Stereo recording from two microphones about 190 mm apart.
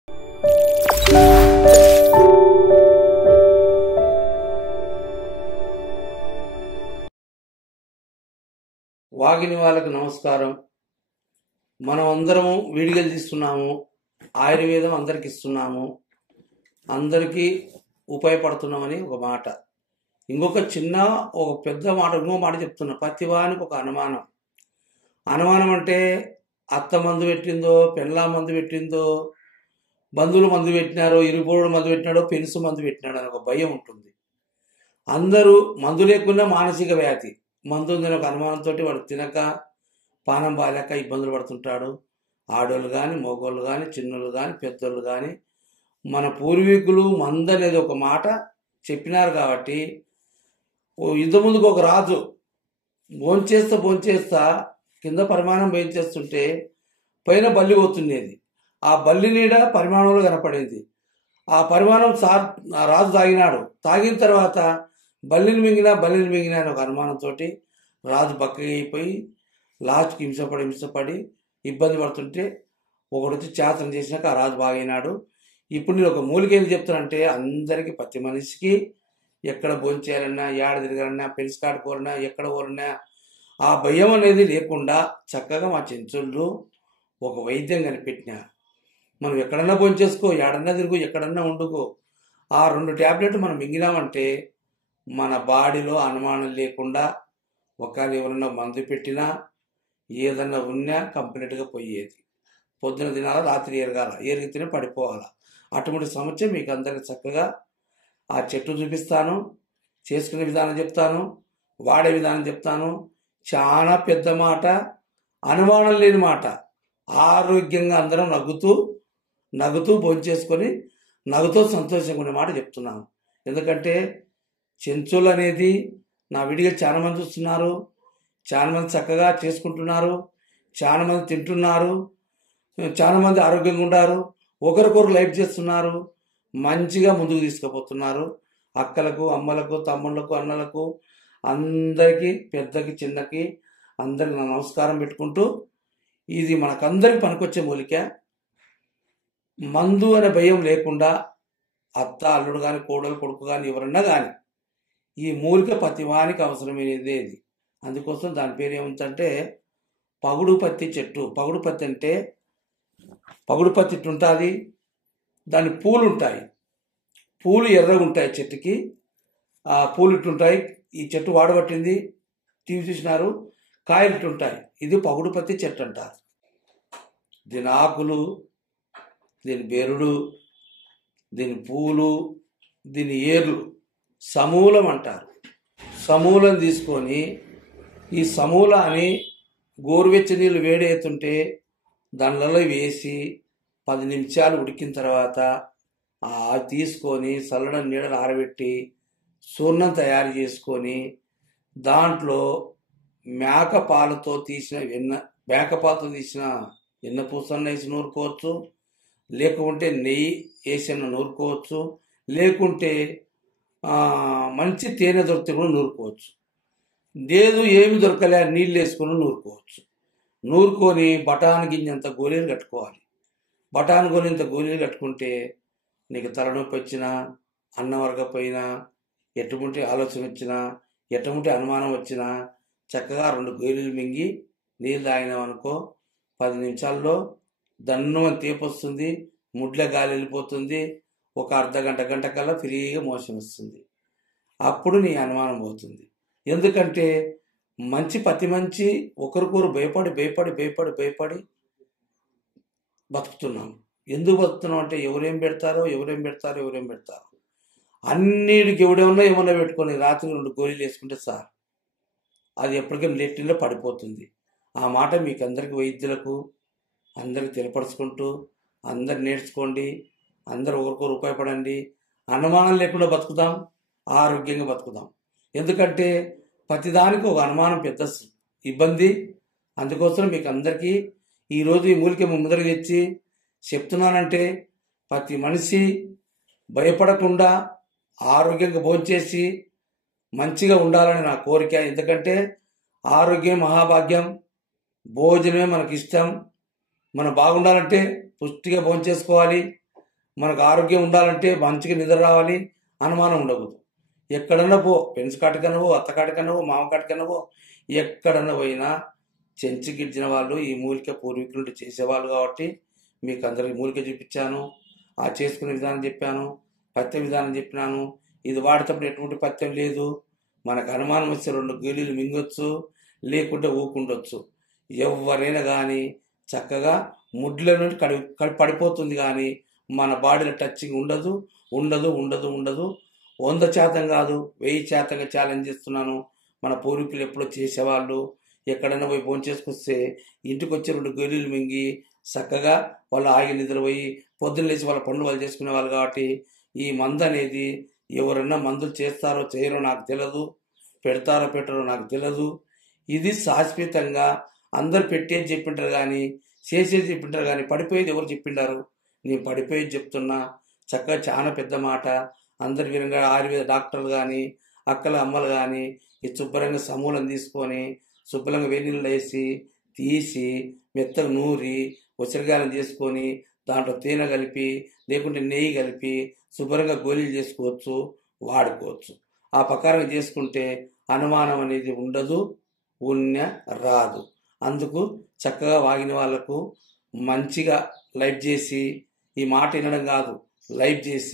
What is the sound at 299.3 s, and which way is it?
Speech, 50° left (ahead or behind).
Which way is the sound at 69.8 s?
50° left (ahead or behind).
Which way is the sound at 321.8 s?
55° left (ahead or behind).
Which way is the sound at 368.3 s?
55° left (ahead or behind).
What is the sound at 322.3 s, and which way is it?
Speech, 50° left (ahead or behind).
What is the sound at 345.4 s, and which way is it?
Speech, 50° left (ahead or behind).